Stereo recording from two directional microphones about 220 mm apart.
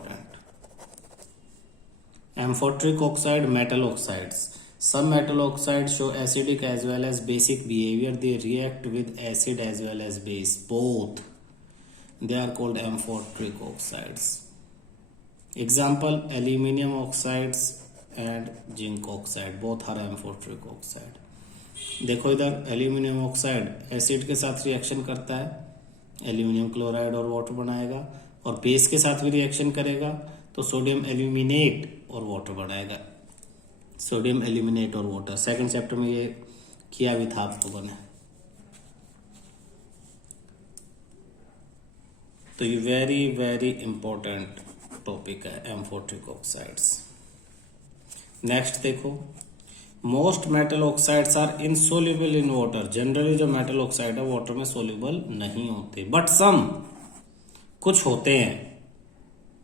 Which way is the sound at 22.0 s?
35° right (ahead or behind).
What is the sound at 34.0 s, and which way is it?
A man's voice, 30° right (ahead or behind).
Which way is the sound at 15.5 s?
30° right (ahead or behind).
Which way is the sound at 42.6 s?
30° right (ahead or behind).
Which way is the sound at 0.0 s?
25° right (ahead or behind).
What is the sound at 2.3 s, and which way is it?
Speech, 25° right (ahead or behind).